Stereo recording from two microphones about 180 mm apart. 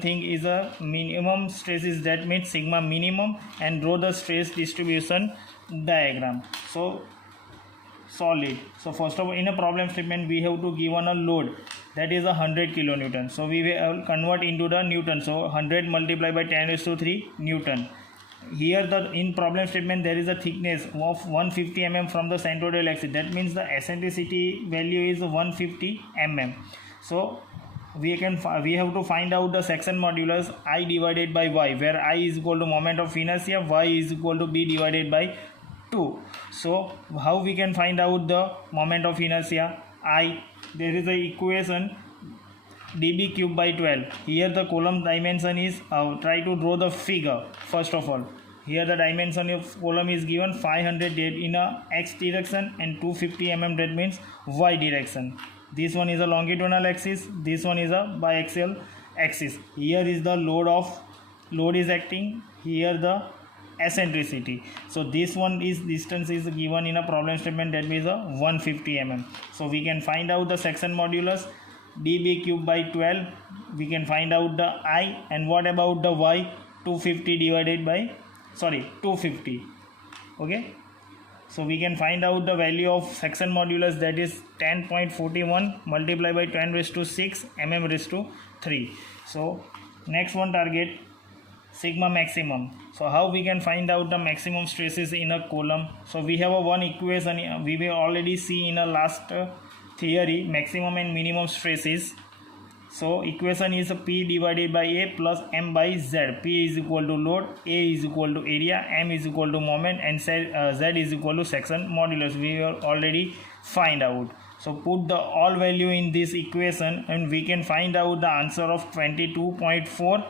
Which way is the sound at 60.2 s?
55° left (ahead or behind).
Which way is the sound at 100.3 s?
60° left (ahead or behind).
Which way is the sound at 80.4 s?
60° left (ahead or behind).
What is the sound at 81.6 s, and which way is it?
Speech, 50° left (ahead or behind).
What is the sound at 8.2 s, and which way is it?
Speech, 55° left (ahead or behind).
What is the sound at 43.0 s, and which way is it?
Speech, 65° left (ahead or behind).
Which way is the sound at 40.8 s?
65° left (ahead or behind).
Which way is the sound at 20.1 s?
60° left (ahead or behind).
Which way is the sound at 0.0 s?
65° left (ahead or behind).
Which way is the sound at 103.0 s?
60° left (ahead or behind).